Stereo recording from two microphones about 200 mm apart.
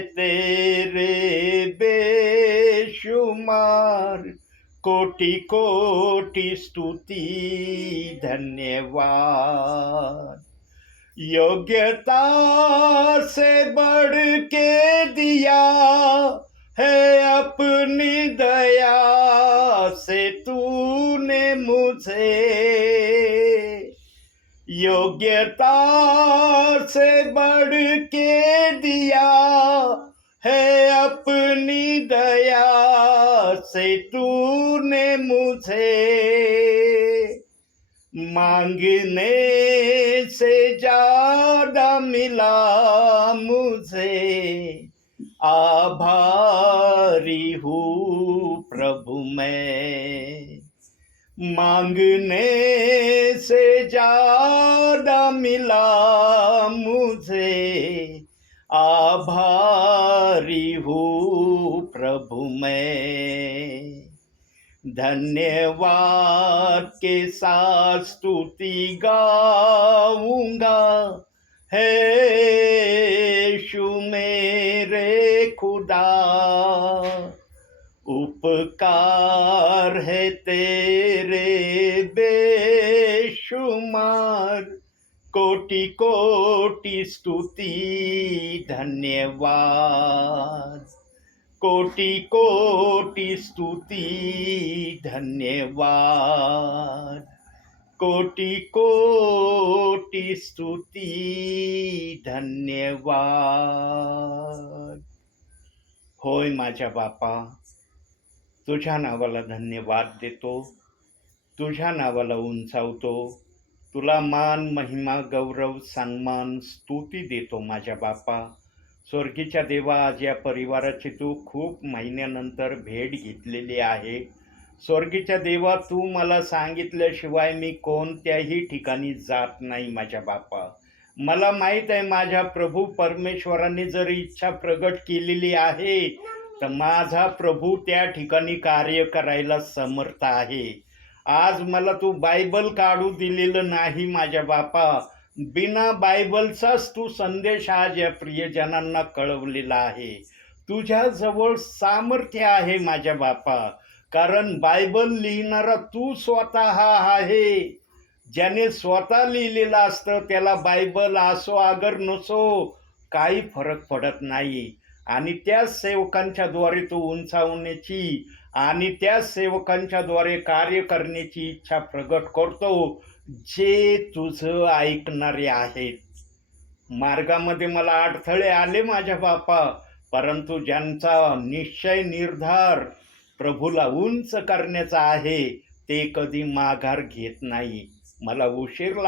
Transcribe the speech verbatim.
तेरे बेशुमार कोटि कोटि स्तुति धन्यवाद। योग्यता से बढ़ के दिया है अपनी दया से तूने मुझे, योग्यता से बढ़ के दिया है अपनी दया से तूने मुझे। मांगने से ज्यादा मिला मुझे, आभारी हूँ प्रभु मैं। मांगने से ज्यादा मिला मुझे, आभारी हूँ प्रभु मैं। धन्यवाद के साथ स्तुति गाऊंगा, है यीशु मेरे खुदा। उपकार है तेरे बेशुमार, कोटि कोटि स्तुति धन्यवाद। कोटि कोटि स्तुति धन्यवाद। कोटि कोटि स्तुति धन्यवाद। होय माझ्या बापा, तुझ्या नावाला धन्यवाद देतो, तुझ्या नावाला उंचावतो, तुला मान महिमा गौरव सन्मान स्तुती देतो माझ्या बापा। स्वर्गीच्या देवा, आज या परिवाराची तू खूप महिन्यानंतर भेट घेतलेली आहे। स्वर्गीच्या देवा, तू मला सांगितल्याशिवाय मी कोणत्याही ठिकाणी जात नाही माझ्या बापा। मला माहीत आहे माझ्या प्रभू परमेश्वरांनी जर इच्छा प्रगट केलेली आहे तर माझा प्रभू त्या ठिकाणी कार्य करायला समर्थ आहे। आज मला तू बायबल काढू दिलेलं नाही माझ्या बापा, बिना बायबलचाच तू संदेश आज या प्रियजनांना कळवलेला आहे। तुझ्याजवळ सामर्थ्य आहे माझ्या बापा, कारण बायबल लिहिणारा तू स्वतः आहे। ज्याने स्वतः लिहिलेलं असतं त्याला बायबल असो अगर नसो काही फरक पडत नाही, आणि त्या सेवकांच्या द्वारे तू उंचावण्याची आणि त्या सेवकांच्या द्वारे कार्य करण्याची इच्छा प्रगट करतो जे तुझं ऐकणारे आहेत। मार्गामध्ये मला अडथळे आले माझ्या बापा, परंतु ज्यांचा निश्चय निर्धार प्रभूला उंच करण्याचा आहे ते कधी माघार घेत नाही। मला उशीर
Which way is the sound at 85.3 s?
45° left (ahead or behind).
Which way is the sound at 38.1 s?
40° left (ahead or behind).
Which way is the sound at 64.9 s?
45° left (ahead or behind).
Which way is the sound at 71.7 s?
45° left (ahead or behind).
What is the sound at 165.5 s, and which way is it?
Speech, 45° left (ahead or behind).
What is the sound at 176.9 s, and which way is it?
Speech, 45° left (ahead or behind).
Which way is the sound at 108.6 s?
40° left (ahead or behind).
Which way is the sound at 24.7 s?
45° left (ahead or behind).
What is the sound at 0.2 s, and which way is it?
Mantra, 45° left (ahead or behind).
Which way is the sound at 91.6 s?
40° left (ahead or behind).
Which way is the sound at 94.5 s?
40° left (ahead or behind).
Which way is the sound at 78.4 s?
45° left (ahead or behind).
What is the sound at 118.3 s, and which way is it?
Speech, 45° left (ahead or behind).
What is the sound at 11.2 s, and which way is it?
Mantra, 45° left (ahead or behind).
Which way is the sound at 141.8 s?
45° left (ahead or behind).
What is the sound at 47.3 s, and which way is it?
Mantra, 45° left (ahead or behind).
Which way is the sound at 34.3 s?
45° left (ahead or behind).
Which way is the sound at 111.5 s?
45° left (ahead or behind).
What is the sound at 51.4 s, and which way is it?
Mantra, 40° left (ahead or behind).